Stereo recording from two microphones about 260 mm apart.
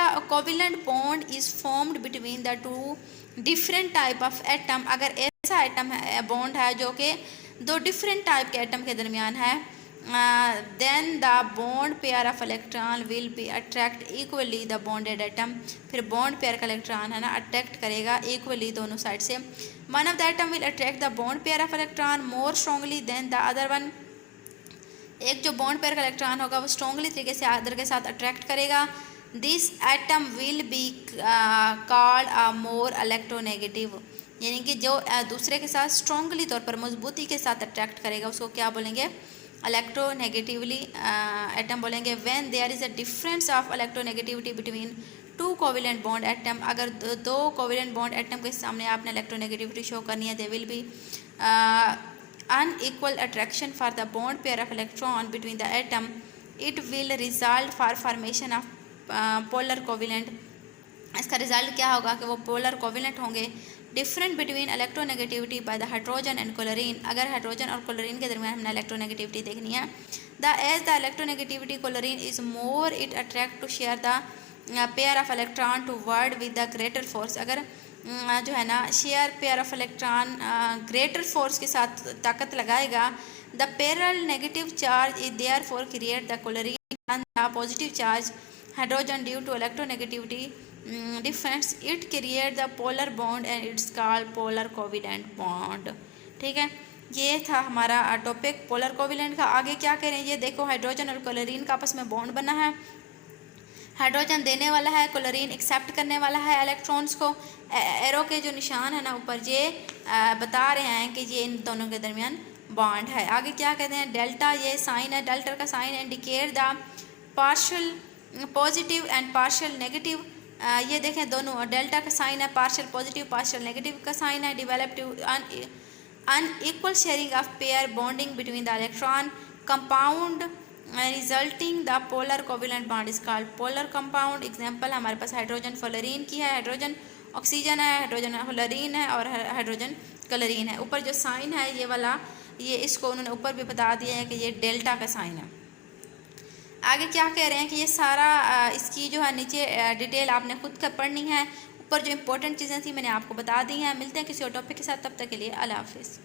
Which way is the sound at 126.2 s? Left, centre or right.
Right.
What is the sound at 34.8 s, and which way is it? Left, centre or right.
A woman's voice, right.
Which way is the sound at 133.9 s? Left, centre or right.
Right.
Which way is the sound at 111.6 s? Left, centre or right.
Right.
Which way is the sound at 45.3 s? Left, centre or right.
Right.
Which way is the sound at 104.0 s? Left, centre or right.
Right.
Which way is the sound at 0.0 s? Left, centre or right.
Right.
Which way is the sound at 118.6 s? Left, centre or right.
Right.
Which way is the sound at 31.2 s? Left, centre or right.
Right.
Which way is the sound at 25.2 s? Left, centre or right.
Right.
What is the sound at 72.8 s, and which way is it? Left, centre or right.
A woman's voice, right.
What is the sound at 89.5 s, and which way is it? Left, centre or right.
A woman's voice, right.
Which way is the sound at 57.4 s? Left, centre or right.
Right.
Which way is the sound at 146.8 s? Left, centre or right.
Right.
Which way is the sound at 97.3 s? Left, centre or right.
Right.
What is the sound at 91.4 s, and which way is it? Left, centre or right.
A woman's voice, right.